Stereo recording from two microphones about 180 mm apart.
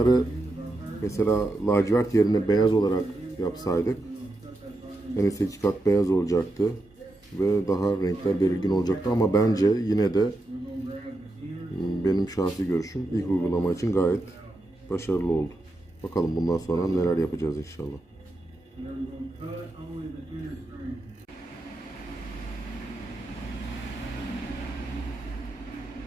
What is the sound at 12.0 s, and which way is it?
Speech, 20° left (ahead or behind).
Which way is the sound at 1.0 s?
15° left (ahead or behind).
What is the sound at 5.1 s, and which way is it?
Speech, 15° left (ahead or behind).